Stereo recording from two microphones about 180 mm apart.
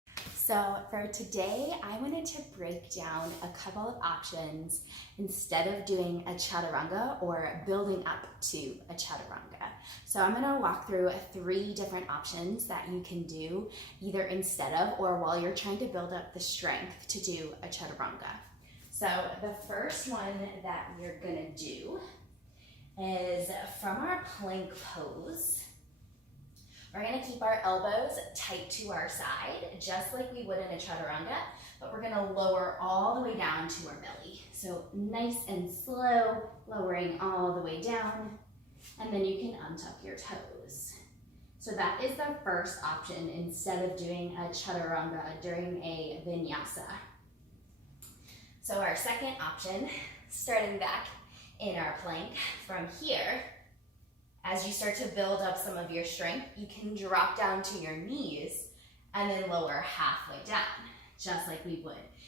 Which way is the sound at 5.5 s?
20° right (ahead or behind).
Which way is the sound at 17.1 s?
20° right (ahead or behind).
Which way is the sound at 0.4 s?
20° right (ahead or behind).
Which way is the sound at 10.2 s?
20° right (ahead or behind).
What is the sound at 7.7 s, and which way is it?
A woman's voice, 20° right (ahead or behind).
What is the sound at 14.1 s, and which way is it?
A woman's voice, 20° right (ahead or behind).